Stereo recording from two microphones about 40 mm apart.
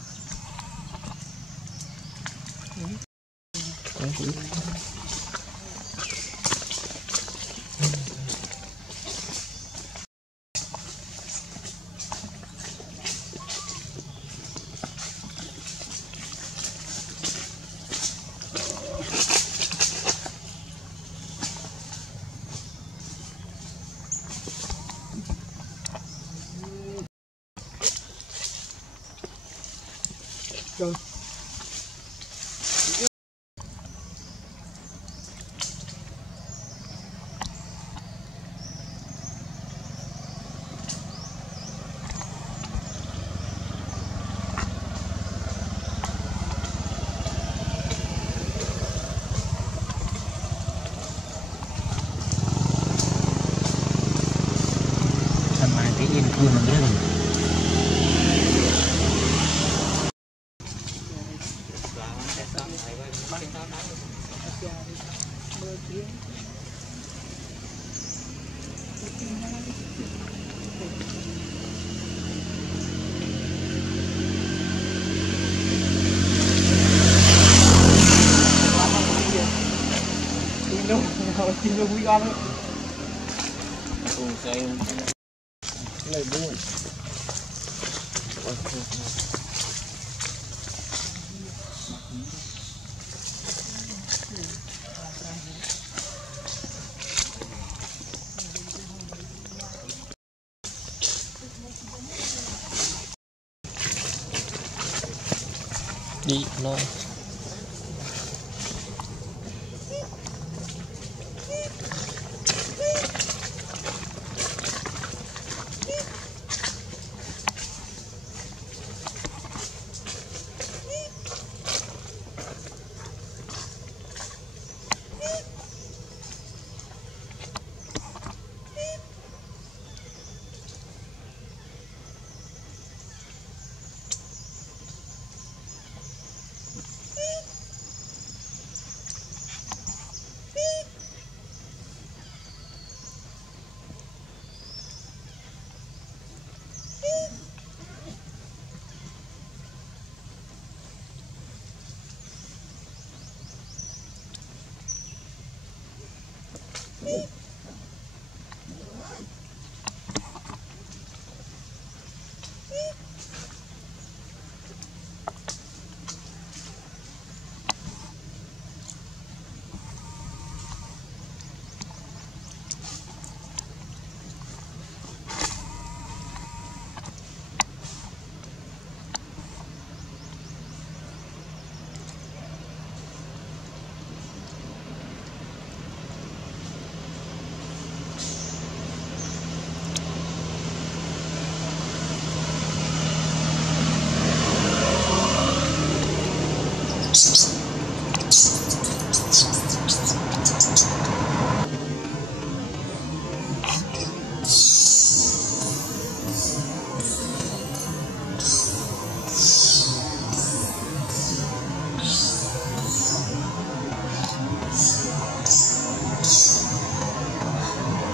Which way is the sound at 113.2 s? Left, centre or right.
Right.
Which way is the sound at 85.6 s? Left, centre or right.
Centre.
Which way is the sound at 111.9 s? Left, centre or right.
Centre.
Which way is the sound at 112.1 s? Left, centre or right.
Centre.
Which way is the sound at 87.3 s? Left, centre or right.
Centre.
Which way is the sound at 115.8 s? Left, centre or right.
Centre.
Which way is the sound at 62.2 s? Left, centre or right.
Centre.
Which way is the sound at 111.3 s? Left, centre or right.
Centre.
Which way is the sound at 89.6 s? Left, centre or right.
Centre.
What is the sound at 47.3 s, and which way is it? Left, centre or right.
Vehicle, centre.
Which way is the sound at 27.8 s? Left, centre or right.
Right.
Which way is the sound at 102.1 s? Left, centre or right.
Centre.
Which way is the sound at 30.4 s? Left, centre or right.
Left.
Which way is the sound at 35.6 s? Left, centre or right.
Centre.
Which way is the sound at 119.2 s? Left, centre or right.
Centre.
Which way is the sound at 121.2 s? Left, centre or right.
Centre.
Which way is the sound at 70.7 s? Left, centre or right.
Centre.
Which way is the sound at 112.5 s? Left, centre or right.
Centre.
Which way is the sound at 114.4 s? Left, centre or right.
Centre.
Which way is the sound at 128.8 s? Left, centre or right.
Centre.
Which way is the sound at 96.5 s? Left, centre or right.
Centre.